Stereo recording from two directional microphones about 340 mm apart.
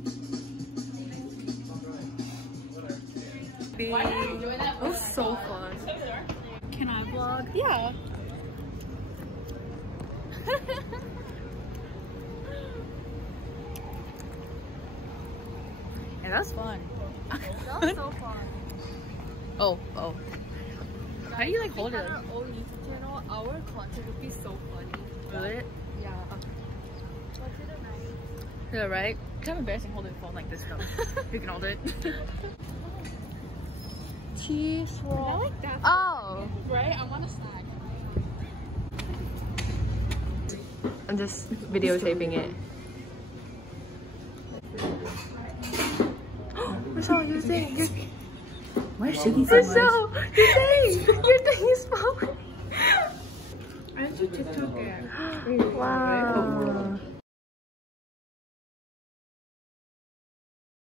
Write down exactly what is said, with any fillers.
It was so fun. Can I vlog? Yeah. Yeah, that's fun. That was so fun. Oh, oh. How do you like hold it? On our own YouTube channel, our content would be so funny. Really? Yeah. What's it nice? Yeah, right? It's kind of embarrassing holding a phone like this though. You can hold it. Cheese roll. I like that. Oh. Right? I want a snack. I'm just videotaping it. Michelle, you're saying you're why are you shaking so much? Michelle, you're saying your thing is falling. I'm a TikToker. Wow.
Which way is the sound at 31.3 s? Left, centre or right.
Centre.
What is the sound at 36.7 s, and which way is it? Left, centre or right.
A woman's voice, centre.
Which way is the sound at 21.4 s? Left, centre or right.
Centre.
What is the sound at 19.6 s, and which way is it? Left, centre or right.
Speech, centre.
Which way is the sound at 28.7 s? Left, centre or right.
Centre.